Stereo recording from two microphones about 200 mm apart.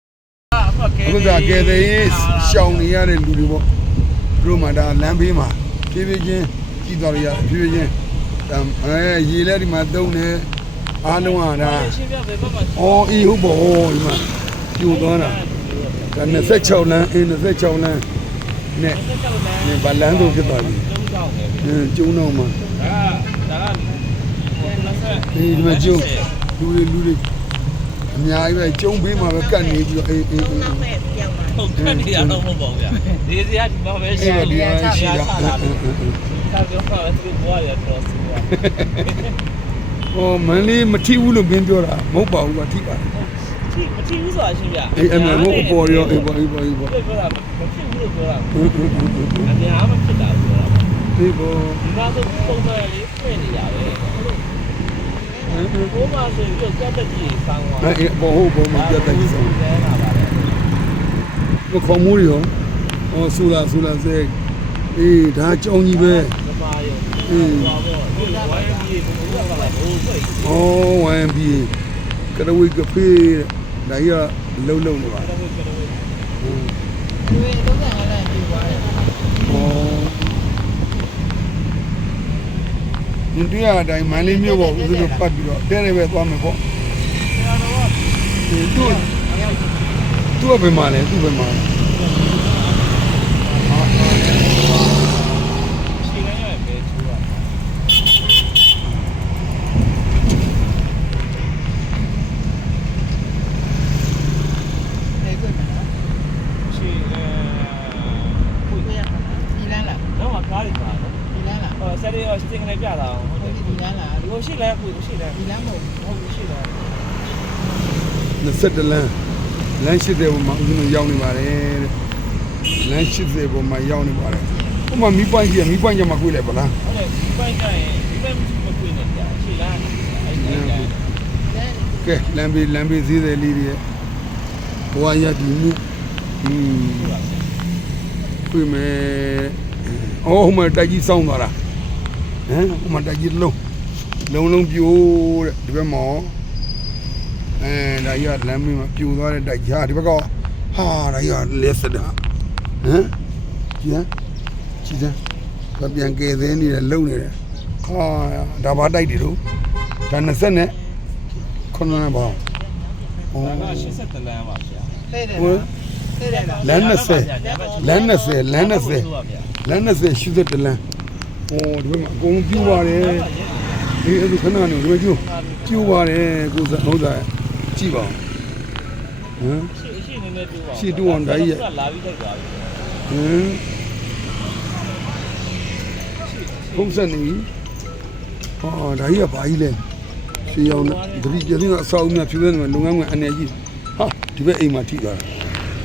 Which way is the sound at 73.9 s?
15° right (ahead or behind).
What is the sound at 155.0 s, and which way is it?
A man's voice, 15° left (ahead or behind).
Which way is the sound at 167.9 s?
25° left (ahead or behind).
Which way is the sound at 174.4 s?
10° left (ahead or behind).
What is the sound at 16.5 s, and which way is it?
Speech, 15° right (ahead or behind).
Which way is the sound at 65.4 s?
20° right (ahead or behind).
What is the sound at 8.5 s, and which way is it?
Speech, 15° left (ahead or behind).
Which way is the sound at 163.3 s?
35° left (ahead or behind).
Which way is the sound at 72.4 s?
5° right (ahead or behind).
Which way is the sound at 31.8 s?
15° left (ahead or behind).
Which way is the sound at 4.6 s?
5° left (ahead or behind).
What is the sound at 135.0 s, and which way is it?
Speech, 25° right (ahead or behind).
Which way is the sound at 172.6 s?
10° right (ahead or behind).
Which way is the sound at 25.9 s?
30° left (ahead or behind).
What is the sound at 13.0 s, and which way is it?
Speech, 20° right (ahead or behind).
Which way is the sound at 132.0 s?
5° right (ahead or behind).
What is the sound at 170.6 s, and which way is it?
Speech, 15° right (ahead or behind).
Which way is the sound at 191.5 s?
20° right (ahead or behind).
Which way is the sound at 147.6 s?
Centre (ahead or behind).